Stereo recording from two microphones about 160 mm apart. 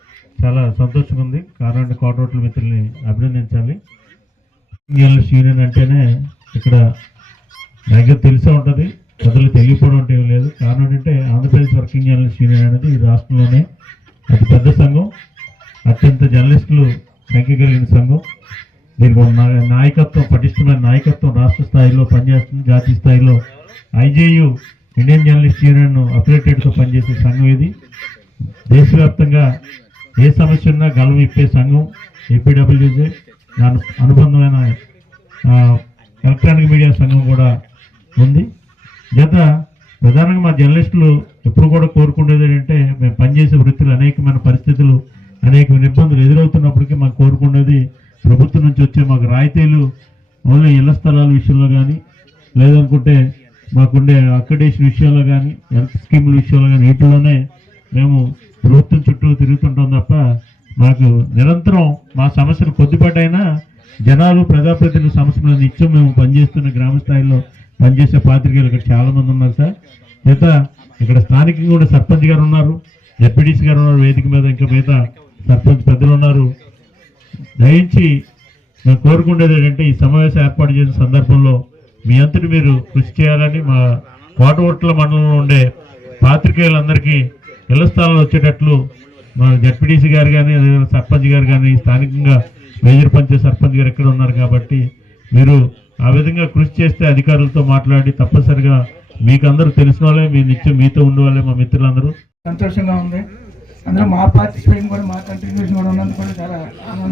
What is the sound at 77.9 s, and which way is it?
A man's voice, 50° left (ahead or behind).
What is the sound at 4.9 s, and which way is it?
Speech, 70° left (ahead or behind).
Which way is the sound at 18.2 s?
35° left (ahead or behind).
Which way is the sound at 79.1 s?
55° left (ahead or behind).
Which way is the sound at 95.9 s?
55° left (ahead or behind).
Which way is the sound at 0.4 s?
50° left (ahead or behind).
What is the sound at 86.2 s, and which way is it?
A man's voice, 45° left (ahead or behind).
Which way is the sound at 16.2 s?
55° left (ahead or behind).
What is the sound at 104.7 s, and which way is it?
A man's voice, 55° left (ahead or behind).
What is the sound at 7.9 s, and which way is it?
Speech, 70° left (ahead or behind).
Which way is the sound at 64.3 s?
55° left (ahead or behind).